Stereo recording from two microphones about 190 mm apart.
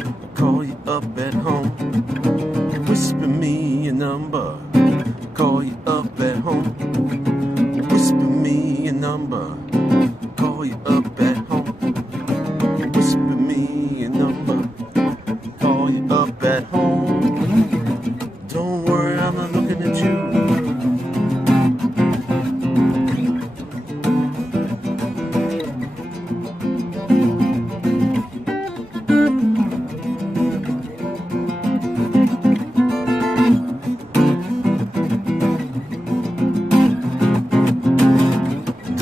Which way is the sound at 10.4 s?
15° right (ahead or behind).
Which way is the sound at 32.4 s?
Centre (ahead or behind).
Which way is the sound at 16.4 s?
5° right (ahead or behind).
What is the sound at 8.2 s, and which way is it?
Music, 15° right (ahead or behind).